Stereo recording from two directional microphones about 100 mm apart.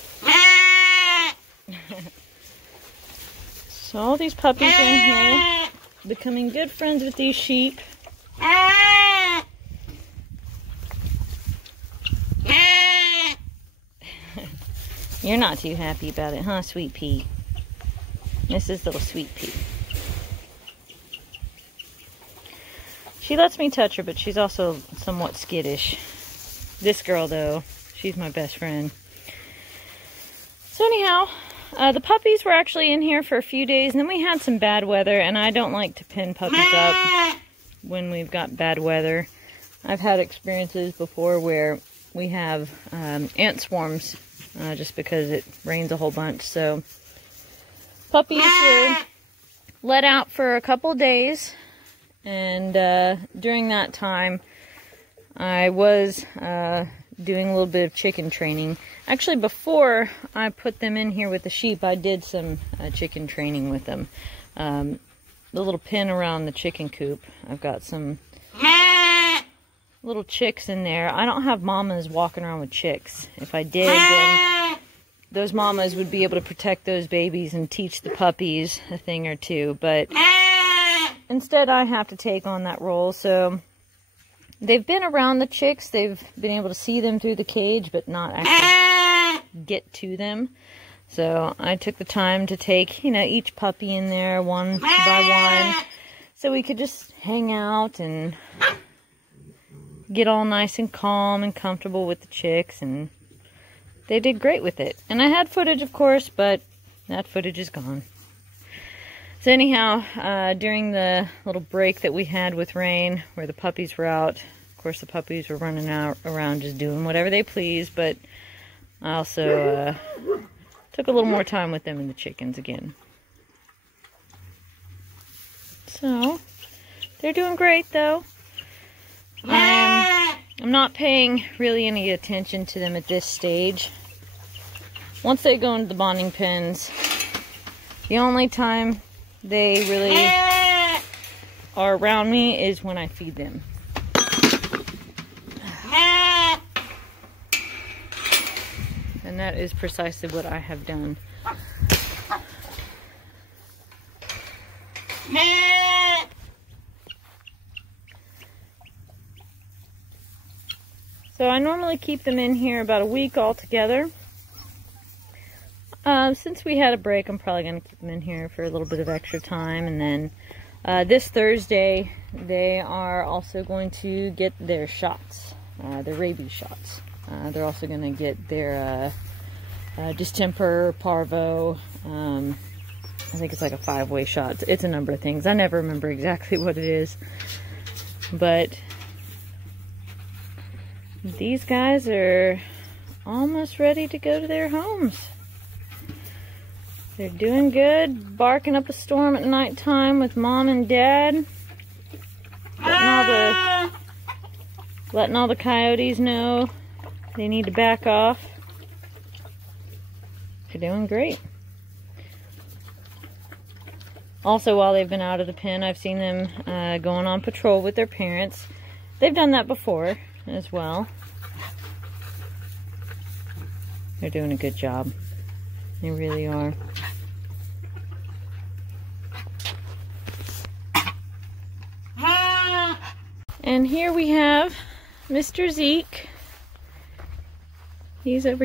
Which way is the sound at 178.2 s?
30° right (ahead or behind).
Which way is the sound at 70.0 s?
10° right (ahead or behind).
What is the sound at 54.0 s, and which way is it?
Speech, 25° right (ahead or behind).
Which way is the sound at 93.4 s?
35° right (ahead or behind).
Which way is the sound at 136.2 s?
35° right (ahead or behind).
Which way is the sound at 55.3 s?
10° right (ahead or behind).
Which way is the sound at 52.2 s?
50° right (ahead or behind).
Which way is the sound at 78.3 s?
15° right (ahead or behind).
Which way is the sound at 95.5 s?
15° right (ahead or behind).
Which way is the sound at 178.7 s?
45° right (ahead or behind).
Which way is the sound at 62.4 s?
45° right (ahead or behind).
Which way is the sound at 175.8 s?
30° right (ahead or behind).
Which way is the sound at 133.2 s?
50° right (ahead or behind).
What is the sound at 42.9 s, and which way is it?
Speech, 5° right (ahead or behind).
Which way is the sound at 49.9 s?
10° right (ahead or behind).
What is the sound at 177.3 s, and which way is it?
Speech, 35° right (ahead or behind).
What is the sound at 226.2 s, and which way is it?
Speech, 20° right (ahead or behind).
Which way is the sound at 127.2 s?
5° right (ahead or behind).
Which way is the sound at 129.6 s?
5° right (ahead or behind).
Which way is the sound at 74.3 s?
5° left (ahead or behind).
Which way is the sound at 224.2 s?
5° right (ahead or behind).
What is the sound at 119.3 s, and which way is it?
Speech, 15° right (ahead or behind).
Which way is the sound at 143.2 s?
30° right (ahead or behind).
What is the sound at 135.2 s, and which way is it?
Speech, 50° right (ahead or behind).